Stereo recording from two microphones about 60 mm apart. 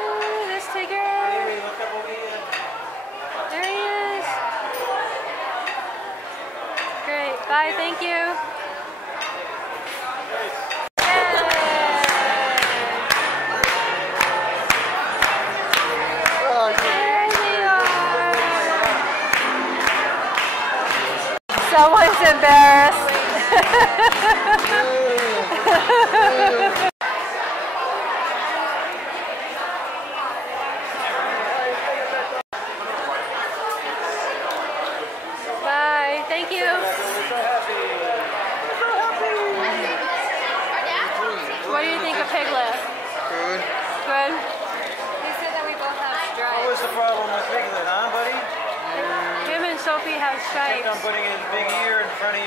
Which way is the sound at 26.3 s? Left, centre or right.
Centre.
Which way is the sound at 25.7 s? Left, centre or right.
Centre.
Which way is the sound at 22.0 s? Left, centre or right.
Right.